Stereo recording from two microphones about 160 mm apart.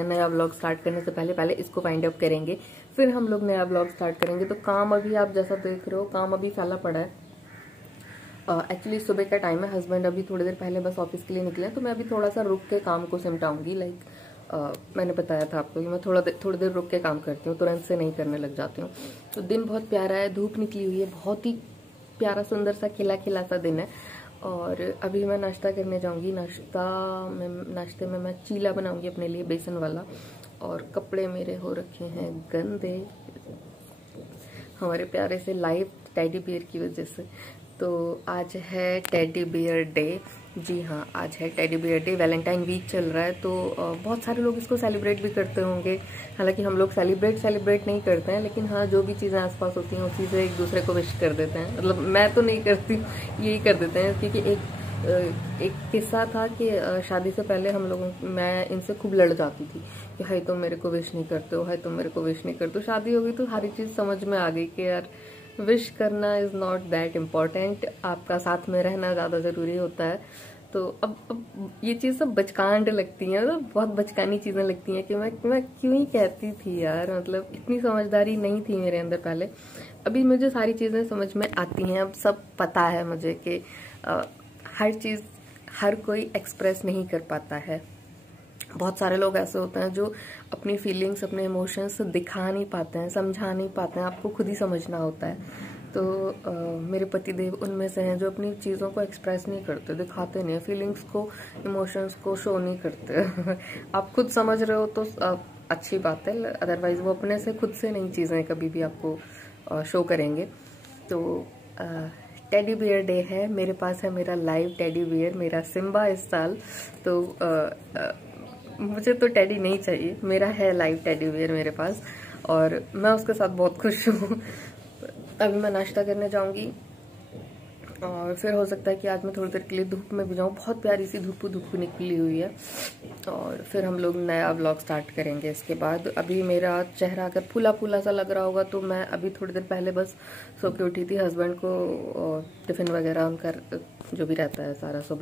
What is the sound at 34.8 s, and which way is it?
A woman's voice, 10° left (ahead or behind).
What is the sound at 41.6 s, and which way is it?
Speech, 10° left (ahead or behind).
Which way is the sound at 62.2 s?
10° left (ahead or behind).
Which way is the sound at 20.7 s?
5° left (ahead or behind).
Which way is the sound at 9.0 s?
10° left (ahead or behind).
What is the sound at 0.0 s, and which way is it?
Speech, 15° left (ahead or behind).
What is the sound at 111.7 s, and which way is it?
A woman's voice, 15° left (ahead or behind).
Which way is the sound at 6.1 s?
25° left (ahead or behind).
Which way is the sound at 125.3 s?
5° left (ahead or behind).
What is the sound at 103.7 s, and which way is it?
A woman's voice, 15° left (ahead or behind).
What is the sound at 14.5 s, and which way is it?
Speech, 10° left (ahead or behind).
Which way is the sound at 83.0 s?
10° left (ahead or behind).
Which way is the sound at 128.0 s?
10° left (ahead or behind).